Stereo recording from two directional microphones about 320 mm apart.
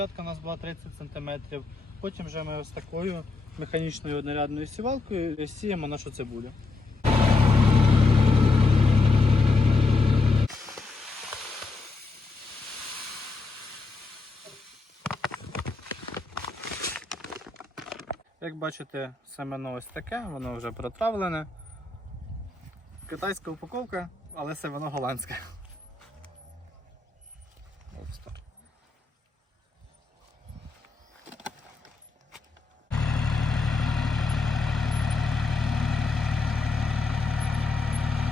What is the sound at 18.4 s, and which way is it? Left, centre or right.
Speech, centre.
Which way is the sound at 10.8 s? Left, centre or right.
Centre.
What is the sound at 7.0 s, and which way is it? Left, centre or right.
Vehicle, centre.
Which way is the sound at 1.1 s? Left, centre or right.
Right.